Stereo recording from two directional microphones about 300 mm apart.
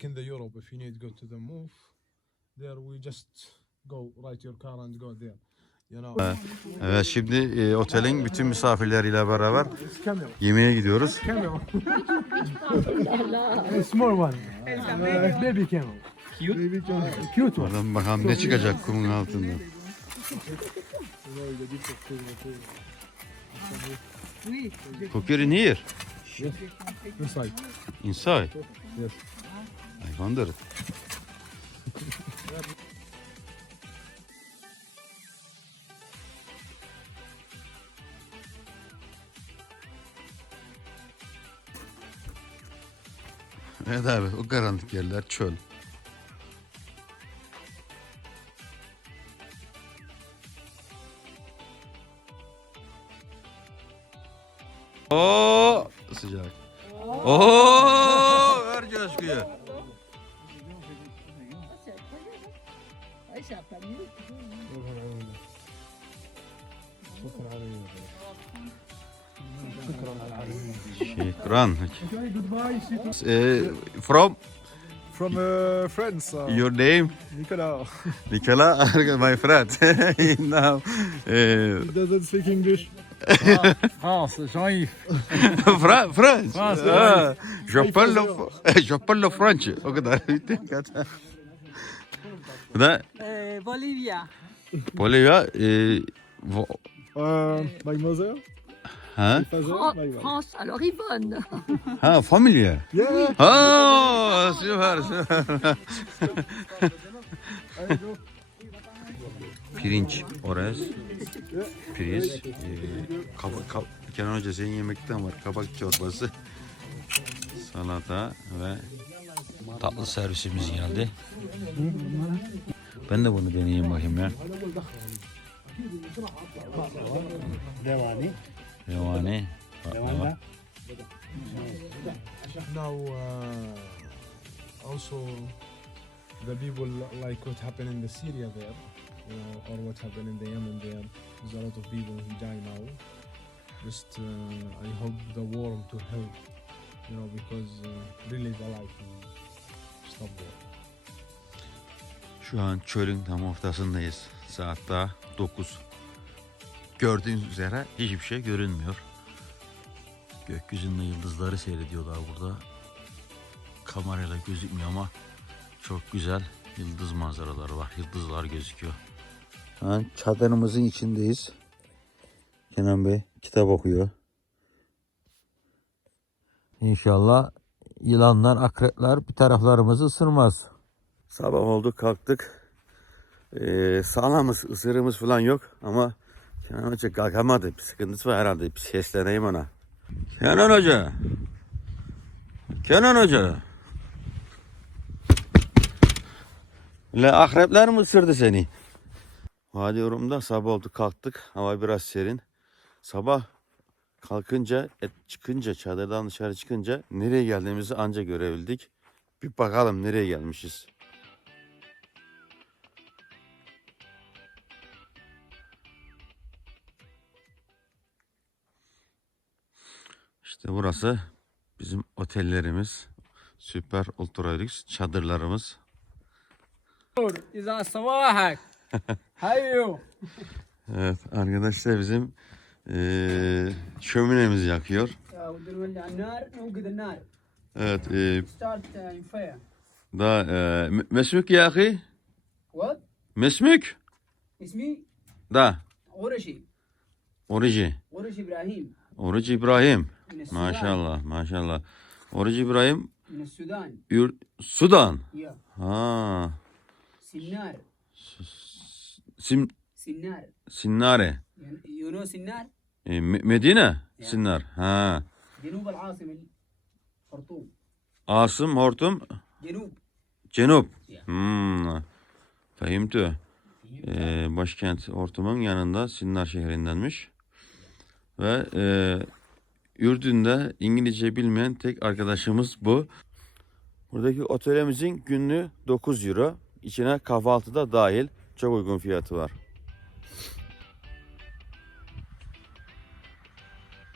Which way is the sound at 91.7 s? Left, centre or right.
Centre.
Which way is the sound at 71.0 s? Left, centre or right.
Centre.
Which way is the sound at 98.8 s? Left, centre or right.
Centre.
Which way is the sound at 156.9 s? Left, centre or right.
Centre.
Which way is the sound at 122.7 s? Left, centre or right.
Centre.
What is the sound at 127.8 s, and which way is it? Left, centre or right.
Speech, left.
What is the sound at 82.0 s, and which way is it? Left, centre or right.
Speech, left.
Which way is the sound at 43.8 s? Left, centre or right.
Centre.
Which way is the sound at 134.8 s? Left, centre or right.
Centre.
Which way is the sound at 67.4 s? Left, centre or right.
Right.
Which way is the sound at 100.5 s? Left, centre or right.
Centre.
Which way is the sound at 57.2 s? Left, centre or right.
Centre.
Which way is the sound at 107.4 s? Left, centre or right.
Centre.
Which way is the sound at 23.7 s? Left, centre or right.
Centre.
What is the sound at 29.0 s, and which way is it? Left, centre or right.
Speech, centre.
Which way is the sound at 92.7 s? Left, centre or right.
Centre.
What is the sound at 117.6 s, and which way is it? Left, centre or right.
Speech, centre.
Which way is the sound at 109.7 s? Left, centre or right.
Centre.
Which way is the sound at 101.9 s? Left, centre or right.
Centre.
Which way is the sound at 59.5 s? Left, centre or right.
Right.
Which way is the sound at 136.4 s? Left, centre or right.
Centre.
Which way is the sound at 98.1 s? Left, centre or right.
Left.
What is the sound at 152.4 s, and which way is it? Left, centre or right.
Speech, centre.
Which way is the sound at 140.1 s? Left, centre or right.
Centre.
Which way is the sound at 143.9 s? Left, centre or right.
Centre.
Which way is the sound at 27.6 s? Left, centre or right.
Centre.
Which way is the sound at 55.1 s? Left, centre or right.
Centre.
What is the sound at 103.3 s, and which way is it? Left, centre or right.
Speech, centre.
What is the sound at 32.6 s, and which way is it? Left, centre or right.
Music, centre.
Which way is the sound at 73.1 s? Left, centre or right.
Centre.